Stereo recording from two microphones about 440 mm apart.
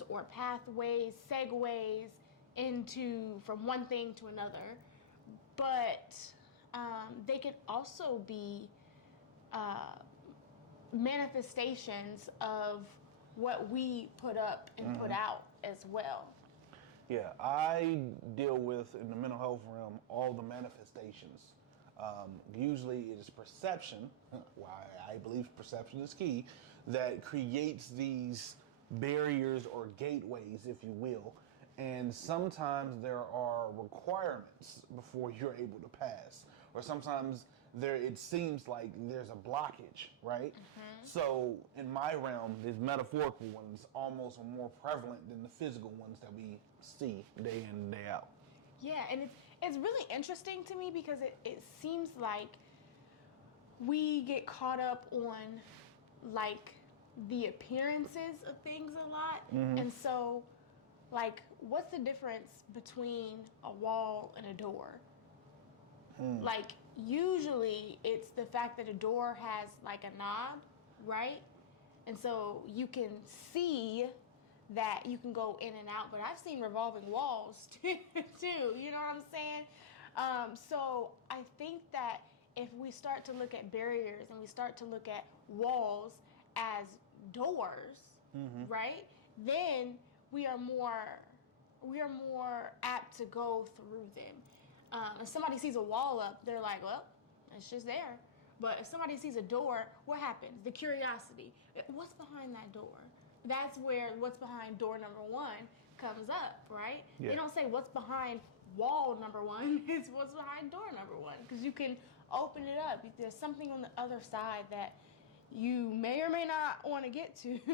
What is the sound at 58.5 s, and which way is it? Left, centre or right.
A woman's voice, left.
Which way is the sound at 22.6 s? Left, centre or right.
Right.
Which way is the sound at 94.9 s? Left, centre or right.
Left.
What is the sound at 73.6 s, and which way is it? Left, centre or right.
A woman's voice, left.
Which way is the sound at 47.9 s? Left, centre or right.
Right.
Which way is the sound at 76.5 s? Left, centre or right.
Left.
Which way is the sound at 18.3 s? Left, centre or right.
Right.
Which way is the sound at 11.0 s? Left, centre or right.
Left.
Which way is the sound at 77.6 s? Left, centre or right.
Left.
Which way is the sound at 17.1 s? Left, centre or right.
Right.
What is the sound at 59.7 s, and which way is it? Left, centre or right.
A woman's voice, left.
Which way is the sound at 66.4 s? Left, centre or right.
Left.